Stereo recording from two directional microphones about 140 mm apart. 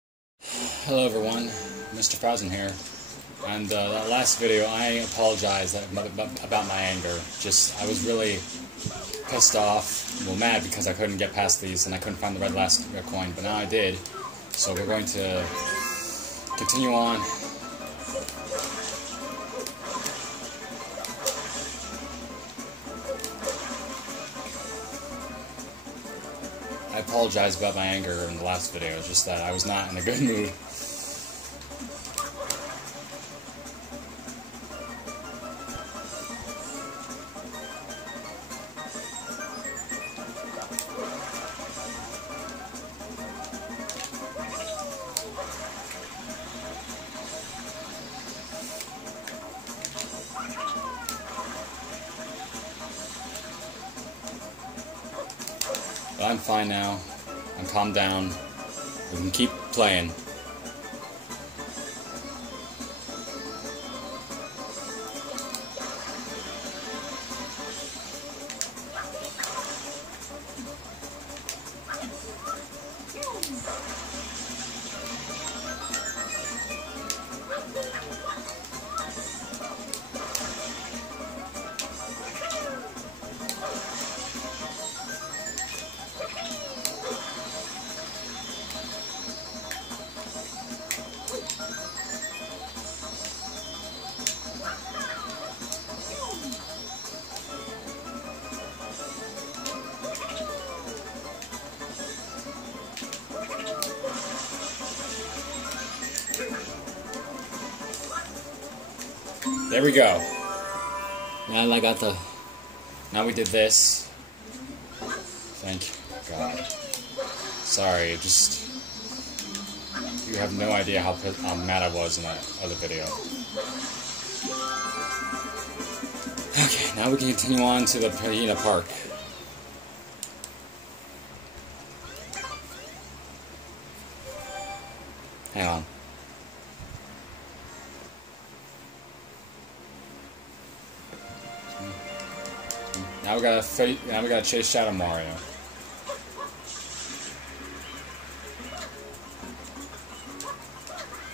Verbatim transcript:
Hello everyone, Mister Frozen here, and uh, that last video I apologize about my anger. Just, I was really pissed off, well mad because I couldn't get past these and I couldn't find the red last red coin, but now I did, so we're going to continue on. I apologize about my anger in the last video, it's just that I was not in a good mood. But I'm fine now. I'm calmed down. We can keep playing. There we go. Now I got the... Now we did this. Thank God. Sorry, just... You have no idea how, how mad I was in that other video. Okay, now we can continue on to the Piranha Park. Hang on. Now we gotta fight, now we gotta chase Shadow Mario.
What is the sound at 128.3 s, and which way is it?
Speech, 90° right.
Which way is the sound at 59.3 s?
75° right (ahead or behind).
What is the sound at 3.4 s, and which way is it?
Speech, 90° right.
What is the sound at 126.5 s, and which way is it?
Speech, 70° right (ahead or behind).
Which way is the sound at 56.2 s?
90° right.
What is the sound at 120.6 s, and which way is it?
Speech, 90° right.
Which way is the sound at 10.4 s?
90° right.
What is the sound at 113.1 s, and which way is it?
Speech, 90° right.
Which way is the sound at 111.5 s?
70° right (ahead or behind).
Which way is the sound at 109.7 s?
75° right (ahead or behind).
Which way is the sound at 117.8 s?
85° right.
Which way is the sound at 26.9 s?
90° right.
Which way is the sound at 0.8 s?
90° right.